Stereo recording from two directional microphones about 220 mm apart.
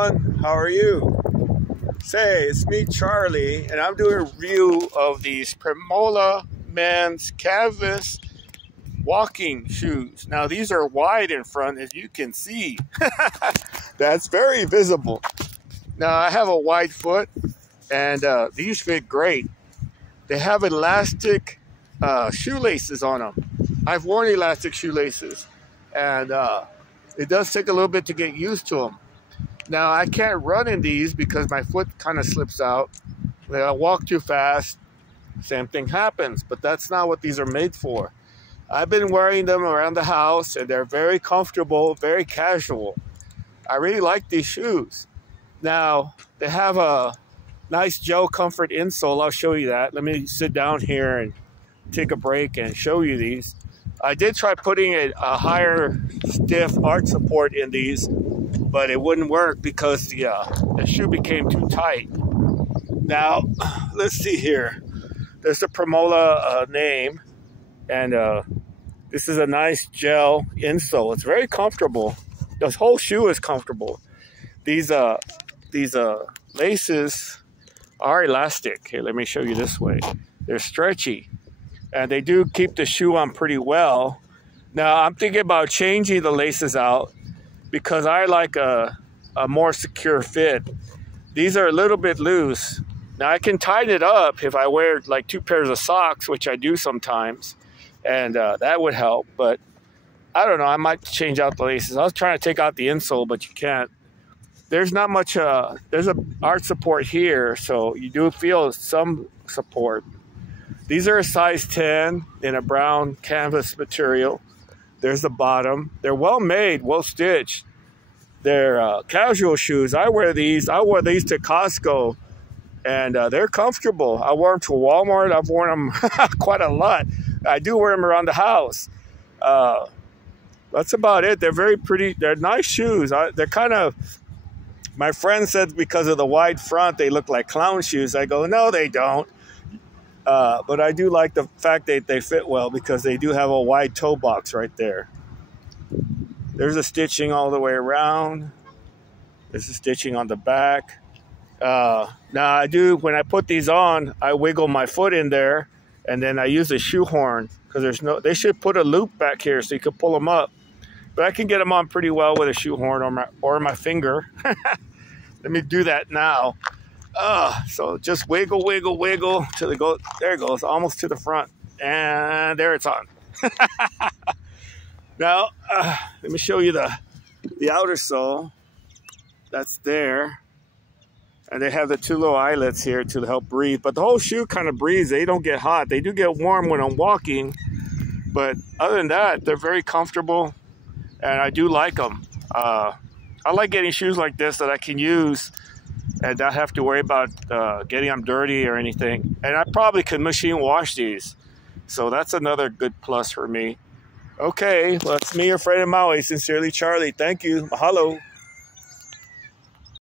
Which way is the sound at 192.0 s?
20° right (ahead or behind).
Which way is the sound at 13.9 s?
10° left (ahead or behind).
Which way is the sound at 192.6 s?
Centre (ahead or behind).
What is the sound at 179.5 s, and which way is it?
Speech, 10° right (ahead or behind).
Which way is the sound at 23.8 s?
Centre (ahead or behind).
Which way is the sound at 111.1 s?
Centre (ahead or behind).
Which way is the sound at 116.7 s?
5° right (ahead or behind).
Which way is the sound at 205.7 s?
10° left (ahead or behind).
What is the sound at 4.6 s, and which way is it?
Speech, 5° right (ahead or behind).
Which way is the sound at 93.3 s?
Centre (ahead or behind).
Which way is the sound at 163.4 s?
5° right (ahead or behind).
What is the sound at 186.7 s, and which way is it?
Speech, centre (ahead or behind).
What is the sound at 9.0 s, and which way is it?
Speech, 5° left (ahead or behind).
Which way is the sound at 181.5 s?
Centre (ahead or behind).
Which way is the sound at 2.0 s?
15° left (ahead or behind).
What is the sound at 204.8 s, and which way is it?
Speech, 15° left (ahead or behind).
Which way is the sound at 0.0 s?
10° left (ahead or behind).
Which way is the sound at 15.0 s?
5° right (ahead or behind).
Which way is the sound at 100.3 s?
Centre (ahead or behind).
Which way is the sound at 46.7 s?
10° right (ahead or behind).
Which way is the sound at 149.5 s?
5° right (ahead or behind).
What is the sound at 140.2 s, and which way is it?
Speech, centre (ahead or behind).